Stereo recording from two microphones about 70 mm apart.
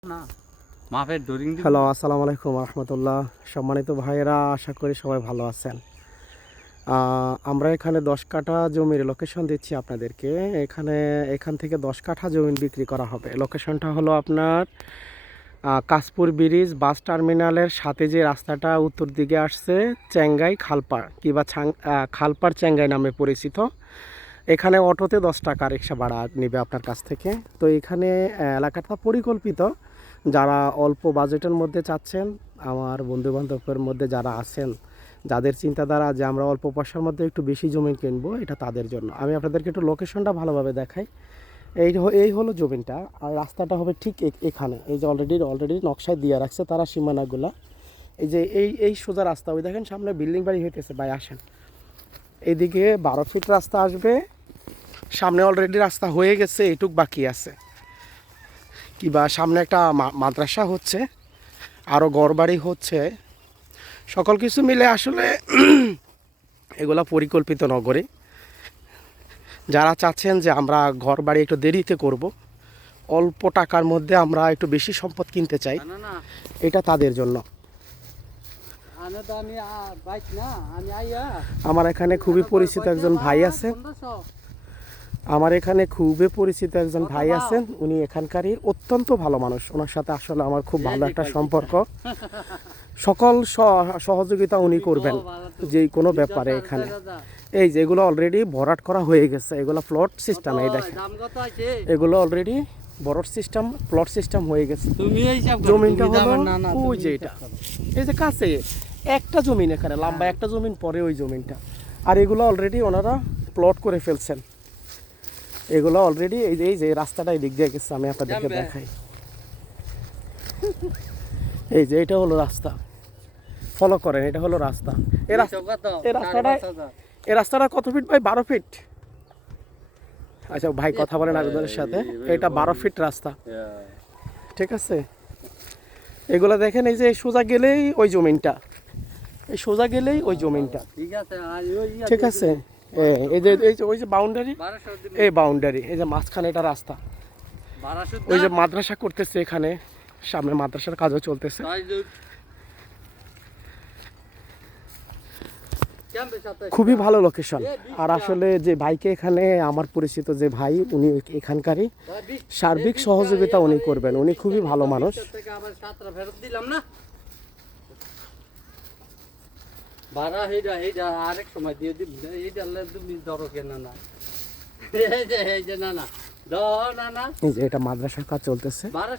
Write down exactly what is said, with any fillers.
Hello, আসসালামু আলাইকুম রহমতুল্লাহ। সম্মানিত ভাইয়েরা, আশা করি সবাই ভালো আছেন। আমরা এখানে দশ কাঠা জমির লোকেশন দিচ্ছি আপনাদেরকে। এখানে এখান থেকে দশ কাঠা জমি বিক্রি করা হবে। লোকেশনটা হলো আপনার কাশপুর ব্রিজ বাস টার্মিনালের সাথে যে রাস্তাটা উত্তর দিকে আসছে, চেঙ্গাই খালপাড় কিংবা খালপাড় চেঙ্গাই নামে পরিচিত। এখানে অটোতে দশ টাকা রিক্সা ভাড়া নেবে আপনার কাছ থেকে। তো এখানে এলাকাটা পরিকল্পিত। যারা অল্প বাজেটের মধ্যে চাচ্ছেন, আমার বন্ধুবান্ধবের মধ্যে যারা আছেন, যাদের চিন্তাধারা যে আমরা অল্প পয়সার মধ্যে একটু বেশি জমি কিনবো, এটা তাদের জন্য। আমি আপনাদেরকে একটু লোকেশনটা ভালোভাবে দেখাই। এই এই হলো জমিটা, আর রাস্তাটা হবে ঠিক এখানে। এই যে অলরেডি অলরেডি নকশায় দিয়ে রাখছে তারা সীমানাগুলা। এই যে এই এই সোজা রাস্তা, ওই দেখেন সামনে বিল্ডিং বাড়ি হইতেছে। ভাই আসেন, এইদিকে বারো ফিট রাস্তা আসবে। সামনে অলরেডি রাস্তা হয়ে গেছে, এইটুক বাকি আছে। কিবা সামনে একটা মাদ্রাসা হচ্ছে, আরও ঘরবাড়ি হচ্ছে। সকল কিছু মিলে আসলে এগুলা পরিকল্পিত নগরী। যারা চাচ্ছেন যে আমরা ঘরবাড়ি একটু দেরিতে করব, অল্প টাকার মধ্যে আমরা একটু বেশি সম্পদ কিনতে চাই, এটা তাদের জন্য। আমার এখানে খুবই পরিচিত একজন ভাই আছেন আমার এখানে খুবই পরিচিত একজন ভাই আছেন উনি এখানকারই অত্যন্ত ভালো মানুষ। ওনার সাথে আসলে আমার খুব ভালো একটা সম্পর্ক। সকল সহযোগিতা উনি করবেন যে কোনো ব্যাপারে। এখানে এই যে এগুলো অলরেডি ভরাট করা হয়ে গেছে, এগুলো প্লট সিস্টেম। এই দেখেন এগুলো অলরেডি বড় সিস্টেম, প্লট সিস্টেম হয়ে গেছে। জমিনটা হলো ওই যে এটা, এই যে কাছে একটা জমিন, এখানে লম্বা একটা জমিন পরে ওই জমিনটা। আর এগুলো অলরেডি ওনারা প্লট করে ফেলছেন। এগুলো অলরেডি এই যে এই যে রাস্তাটা দিক দিয়ে গেছে, আমি আপনাদেরকে দেখাই। এই যে এটা হলো রাস্তা, ফলো করেন, এটা হলো রাস্তা। এই রাস্তাটা এই রাস্তাটা কত ফিট ভাই? বারো ফিট। আচ্ছা ভাই কথা বলেন আপনাদের সাথে। এটা বারো ফিট রাস্তা, ঠিক আছে। এগুলো দেখেন, এই যে সোজা গেলেই ওই জমিনটা, এই সোজা গেলেই ওই জমিনটা, ঠিক আছে। এই যে এই যে ওই যে বাউন্ডারি, এই বাউন্ডারি, এই যে মাঝখানে এটা রাস্তা। ওই যে মাদ্রাসা করতেছে এখানে, সামনে মাদ্রাসার কাজও চলতেছে। খুবই ভালো লোকেশন। আর আসলে যে ভাইকে এখানে আমার পরিচিত যে ভাই, উনি এখানকারই সার্বিক সহযোগিতা উনি করবেন। উনি খুবই ভালো মানুষ। ভাড়া এইটা এইটা আরেক সময় দিয়ে দিব। এইটা তুমি ধরো কেন না, এই যে এই যে না না দাও না না। এই যে এটা মাদ্রাসার কাজ চলতেছে।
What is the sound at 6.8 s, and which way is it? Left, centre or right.
Speech, left.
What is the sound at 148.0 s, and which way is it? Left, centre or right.
Speech, centre.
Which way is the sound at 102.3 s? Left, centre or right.
Centre.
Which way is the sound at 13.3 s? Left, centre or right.
Left.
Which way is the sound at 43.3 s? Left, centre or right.
Left.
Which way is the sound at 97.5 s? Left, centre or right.
Centre.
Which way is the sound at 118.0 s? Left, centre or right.
Left.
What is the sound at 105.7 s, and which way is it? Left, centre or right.
Speech, right.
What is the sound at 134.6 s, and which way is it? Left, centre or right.
Speech, centre.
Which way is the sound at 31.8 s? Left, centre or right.
Left.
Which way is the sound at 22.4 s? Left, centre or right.
Centre.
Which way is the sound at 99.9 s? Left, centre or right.
Centre.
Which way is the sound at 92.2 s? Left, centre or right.
Left.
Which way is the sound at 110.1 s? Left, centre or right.
Centre.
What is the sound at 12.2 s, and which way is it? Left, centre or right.
Speech, left.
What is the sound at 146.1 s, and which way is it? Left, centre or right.
Speech, left.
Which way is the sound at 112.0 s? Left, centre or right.
Left.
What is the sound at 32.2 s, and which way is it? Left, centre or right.
Speech, left.